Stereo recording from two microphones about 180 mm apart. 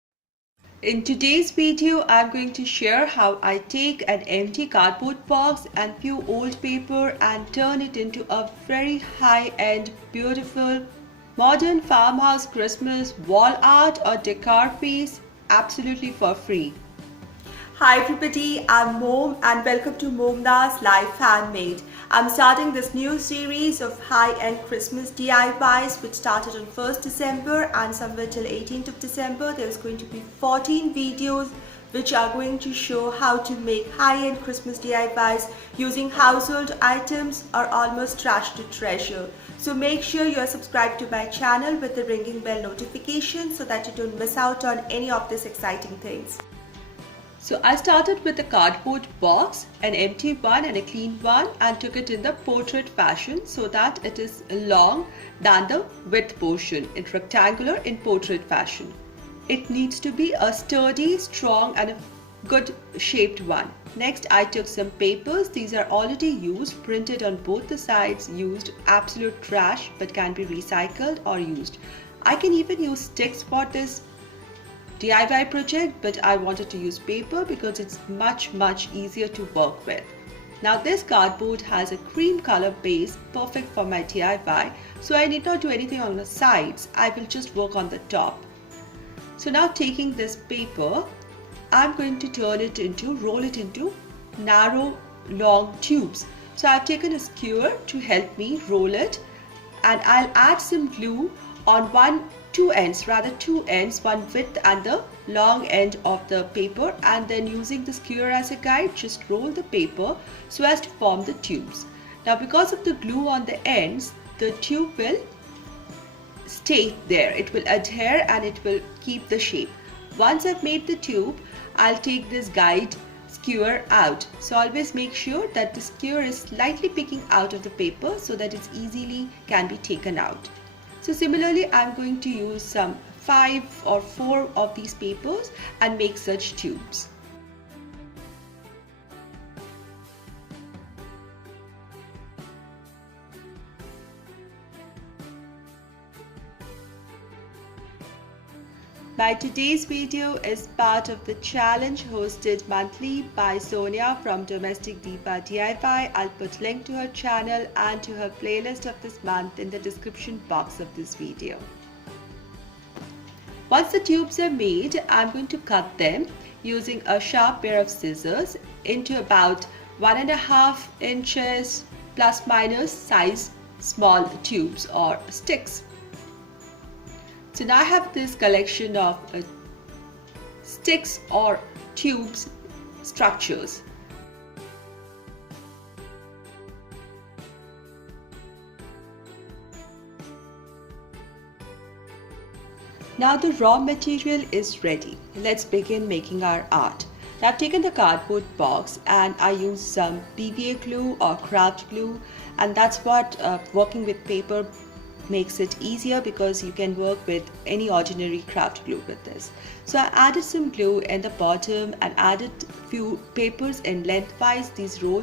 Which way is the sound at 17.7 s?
10° left (ahead or behind).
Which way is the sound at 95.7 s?
55° right (ahead or behind).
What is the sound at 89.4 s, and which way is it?
A woman's voice, 55° right (ahead or behind).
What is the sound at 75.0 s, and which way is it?
A woman's voice, 55° right (ahead or behind).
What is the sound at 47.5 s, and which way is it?
Speech, 55° right (ahead or behind).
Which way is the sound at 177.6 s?
55° right (ahead or behind).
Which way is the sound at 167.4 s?
55° right (ahead or behind).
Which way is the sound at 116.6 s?
55° right (ahead or behind).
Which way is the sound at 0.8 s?
55° right (ahead or behind).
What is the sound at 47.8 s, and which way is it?
A woman's voice, 55° right (ahead or behind).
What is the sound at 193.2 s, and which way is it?
A woman's voice, 35° right (ahead or behind).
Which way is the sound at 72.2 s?
55° right (ahead or behind).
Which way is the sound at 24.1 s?
10° left (ahead or behind).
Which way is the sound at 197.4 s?
35° right (ahead or behind).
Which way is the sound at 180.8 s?
55° right (ahead or behind).